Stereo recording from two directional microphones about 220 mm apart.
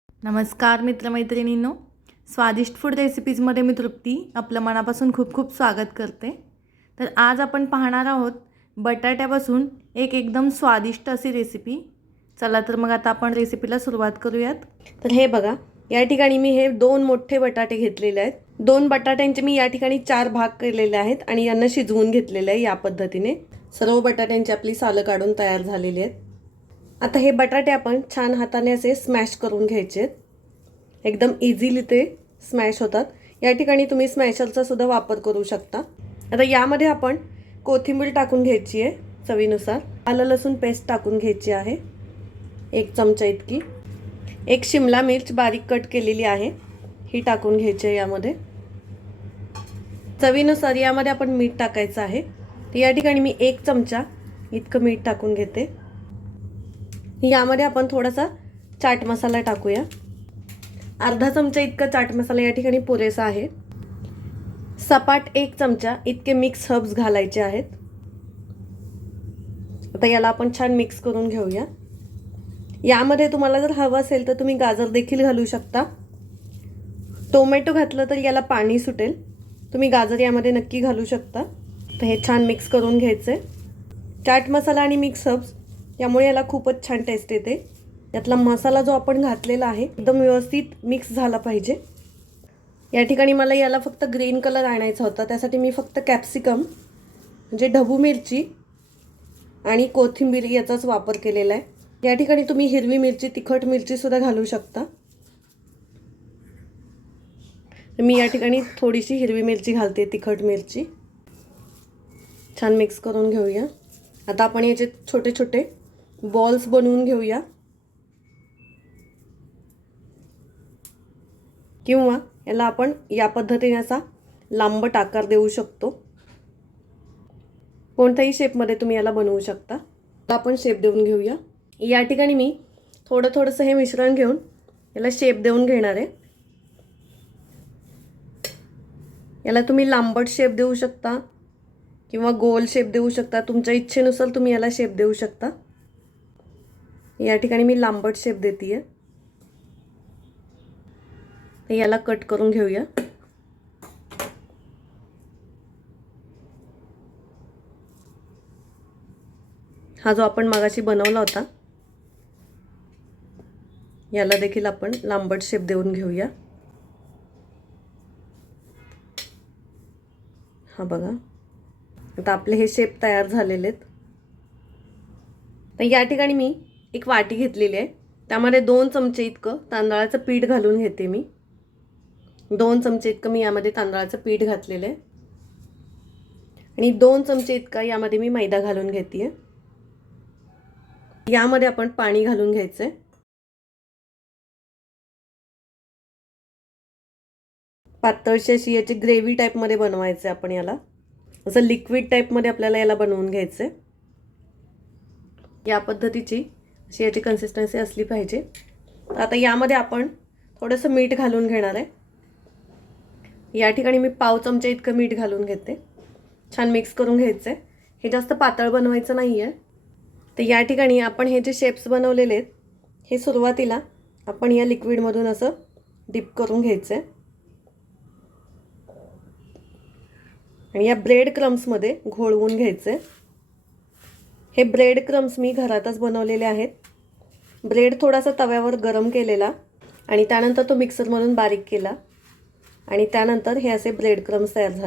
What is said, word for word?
नमस्कार मित्रमैत्रिणींनो, स्वादिष्ट फूड रेसिपीजमध्ये मी तृप्ती आपलं मनापासून खूप खूप स्वागत करते। तर आज आपण पाहणार आहोत बटाट्यापासून एक एकदम स्वादिष्ट अशी रेसिपी। चला तर मग आता आपण रेसिपीला सुरुवात करूयात। तर हे बघा, या ठिकाणी मी हे दोन मोठे बटाटे घेतलेले आहेत। दोन बटाट्यांचे मी या ठिकाणी चार भाग केलेले आहेत आणि यांना शिजवून घेतलेले आहे। या पद्धतीने सर्व बटाट्यांची आपली सालं काढून तयार झालेली आहेत। आता हे बटाटे आपण छान हाताने असे स्मॅश करून घ्यायचे। एकदम इझिली ते स्मॅश होतात। या ठिकाणी तुम्ही स्मॅशरचा सुद्धा वापर करू शकता। आता यामध्ये आपण कोथिंबीर टाकून घ्यायची आहे चवीनुसार। आलं लसूण पेस्ट टाकून घ्यायची आहे एक चमचा इतकी। एक शिमला मिर्च बारीक कट केलेली आहे ही टाकून घ्यायची आहे यामध्ये। चवीनुसार यामध्ये आपण मीठ टाकायचं आहे। तर या ठिकाणी मी एक चमचा इतकं मीठ टाकून घेते। यामध्ये आपण थोडासा चाट मसाला टाकूया। अर्धा चमचा इतका चाट मसाला या ठिकाणी पुरेसा आहे। सपाट एक चमचा इतके मिक्स हर्ब्स घालायचे आहेत। आता याला आपण छान मिक्स करून घेऊया। यामध्ये तुम्हाला जर हवं असेल तर तुम्ही गाजर देखील घालू शकता। टोमॅटो घातलं तर याला पाणी सुटेल, तुम्ही गाजर यामध्ये नक्की घालू शकता। तर हे छान मिक्स करून घ्यायचे। चाट मसाला आणि मिक्स हर्ब्स यामुळे याला खूपच छान टेस्ट येते। यातला मसाला जो आपण घातलेला आहे एकदम व्यवस्थित मिक्स झाला पाहिजे। या ठिकाणी मला याला फक्त ग्रीन कलर आणायचा होता, त्यासाठी मी फक्त कॅप्सिकम म्हणजे ढबू मिरची आणि कोथिंबीर याचाच वापर केलेला आहे। या ठिकाणी तुम्ही हिरवी मिरची तिखट मिरची सुद्धा घालू शकता। मी या ठिकाणी थोडीशी हिरवी मिरची घालते, तिखट मिरची। छान मिक्स करून घेऊया। आता आपण याचे छोटे छोटे बॉल्स बनवून घेऊया, किंवा याला आपण या पद्धतीने असा लांबट आकार देऊ शकतो। कोणत्याही शेपमध्ये तुम्ही याला बनवू शकता। आता आपण शेप देऊन घेऊया। या ठिकाणी मी थोडं थोडंसं हे मिश्रण घेऊन याला शेप देऊन घेणार आहे। याला तुम्ही लांबट शेप देऊ शकता किंवा गोल शेप देऊ शकता, तुमच्या इच्छेनुसार तुम्ही याला शेप देऊ शकता। या ठिकाणी मी लांबट शेप देते आहे। याला कट करून घेऊया। हा जो आपण मगाशी बनवला होता याला देखील आपण लांबट शेप देऊन घेऊया। हा बघा, आता आपले हे शेप तयार झालेले आहेत। तर या ठिकाणी मी एक वाटी घेतलेली आहे, त्यामध्ये दोन चमचे इतकं तांदळाचं पीठ घालून घेते मी। दोन चमचे इतकं मी यामध्ये तांदळाचं पीठ घातलेलं आहे आणि दोन चमचे इतका यामध्ये मी मैदा घालून घेते। यामध्ये आपण पाणी घालून घ्यायचं आहे। पातळशी अशी याची ग्रेव्ही टाईपमध्ये बनवायचं आहे आपण याला। असं लिक्विड टाईपमध्ये आपल्याला याला बनवून घ्यायचं आहे। या पद्धतीची अशी याची कन्सिस्टन्सी असली पाहिजे। आता यामध्ये आपण थोडंसं मीठ घालून घेणार आहे। या ठिकाणी मी पाव चमचा इतकं मीठ घालून घेते। छान मिक्स करून घ्यायचं आहे। हे जास्त पातळ बनवायचं नाही आहे। तर या ठिकाणी आपण हे जे शेप्स बनवलेले आहेत हे सुरुवातीला आपण या लिक्विडमधून असं डिप करून घ्यायचं आहे आणि या ब्रेड क्रम्समध्ये घोळवून घ्यायचं आहे। हे ब्रेड क्रम्स मी घरातच बनवलेले आहेत। ब्रेड थोडासा तव्यावर गरम केलेला आणि त्यानंतर तो मिक्सरमधून बारीक केला आणि त्यानंतर हे असे ब्रेड क्रम्स तयार झाले।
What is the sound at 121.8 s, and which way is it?
Speech, 5° right (ahead or behind).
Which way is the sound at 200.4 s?
10° left (ahead or behind).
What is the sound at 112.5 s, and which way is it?
Speech, 5° right (ahead or behind).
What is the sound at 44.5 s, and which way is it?
A woman's voice, centre (ahead or behind).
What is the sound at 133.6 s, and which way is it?
A woman's voice, 15° right (ahead or behind).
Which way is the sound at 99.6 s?
15° right (ahead or behind).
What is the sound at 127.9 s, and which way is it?
Speech, 10° left (ahead or behind).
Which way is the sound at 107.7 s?
Centre (ahead or behind).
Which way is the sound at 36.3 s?
Centre (ahead or behind).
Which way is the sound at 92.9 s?
10° right (ahead or behind).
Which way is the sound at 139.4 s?
10° left (ahead or behind).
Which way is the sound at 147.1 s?
10° left (ahead or behind).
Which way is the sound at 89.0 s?
15° right (ahead or behind).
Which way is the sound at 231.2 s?
10° right (ahead or behind).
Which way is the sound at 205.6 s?
10° left (ahead or behind).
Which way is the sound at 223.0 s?
15° right (ahead or behind).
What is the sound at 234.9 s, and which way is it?
Speech, 10° right (ahead or behind).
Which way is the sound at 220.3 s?
Centre (ahead or behind).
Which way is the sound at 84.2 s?
10° right (ahead or behind).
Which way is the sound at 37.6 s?
10° right (ahead or behind).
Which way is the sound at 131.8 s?
10° right (ahead or behind).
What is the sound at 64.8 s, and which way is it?
A woman's voice, 15° left (ahead or behind).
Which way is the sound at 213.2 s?
5° left (ahead or behind).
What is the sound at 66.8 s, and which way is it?
A woman's voice, 5° left (ahead or behind).